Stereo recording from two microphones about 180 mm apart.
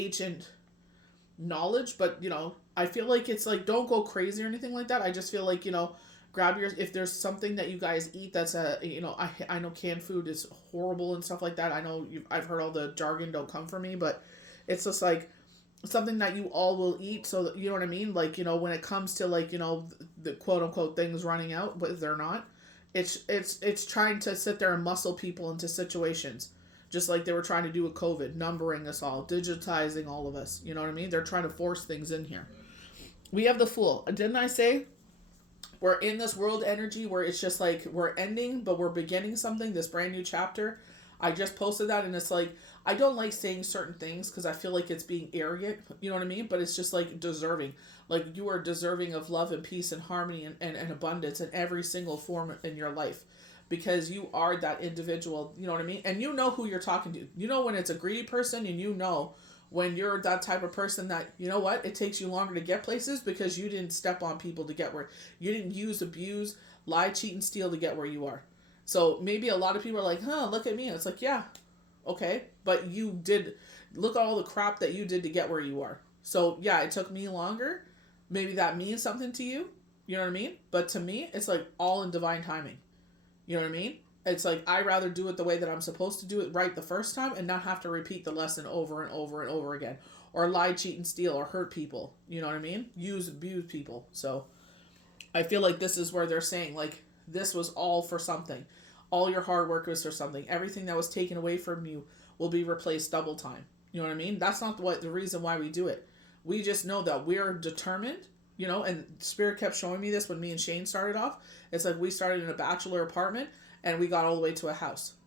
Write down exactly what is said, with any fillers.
ancient knowledge, but, you know, I feel like it's like, don't go crazy or anything like that. I just feel like, you know, grab your, if there's something that you guys eat that's a, you know, I I know canned food is horrible and stuff like that. I know you've, I've heard all the jargon, don't come for me, but it's just like something that you all will eat. So that, you know what I mean? Like, you know, when it comes to like, you know, the quote unquote things running out, but they're not, it's, it's, it's trying to sit there and muscle people into situations. Just like they were trying to do with COVID, numbering us all, digitizing all of us. You know what I mean? They're trying to force things in here. We have the Fool. Didn't I say we're in this world energy where it's just like we're ending, but we're beginning something, this brand new chapter? I just posted that, and it's like, I don't like saying certain things because I feel like it's being arrogant. You know what I mean? But it's just like deserving. Like you are deserving of love and peace and harmony and, and, and abundance in every single form in your life. Because you are that individual, you know what I mean? And you know who you're talking to. You know when it's a greedy person, and you know when you're that type of person that, you know what, it takes you longer to get places because you didn't step on people to get where, you didn't use, abuse, lie, cheat, and steal to get where you are. So maybe a lot of people are like, huh, look at me. And it's like, yeah, okay. But you did, look at all the crap that you did to get where you are. So yeah, it took me longer. Maybe that means something to you. You know what I mean? But to me, it's like all in divine timing. You know what I mean? It's like, I'd rather do it the way that I'm supposed to do it right the first time and not have to repeat the lesson over and over and over again. Or lie, cheat, and steal, or hurt people. You know what I mean? Use, abuse people. So I feel like this is where they're saying, like, this was all for something. All your hard work was for something. Everything that was taken away from you will be replaced double time. You know what I mean? That's not what the reason why we do it. We just know that we're determined. You know, and Spirit kept showing me this when me and Shane started off. It's like we started in a bachelor apartment and we got all the way to a house.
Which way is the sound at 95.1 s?
40° left (ahead or behind).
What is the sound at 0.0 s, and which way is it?
Speech, 20° left (ahead or behind).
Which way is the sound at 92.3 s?
20° left (ahead or behind).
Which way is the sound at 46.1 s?
20° left (ahead or behind).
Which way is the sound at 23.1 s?
20° left (ahead or behind).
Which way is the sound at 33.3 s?
50° left (ahead or behind).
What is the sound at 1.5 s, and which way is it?
Speech, 20° left (ahead or behind).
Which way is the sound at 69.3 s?
20° left (ahead or behind).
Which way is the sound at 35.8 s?
20° left (ahead or behind).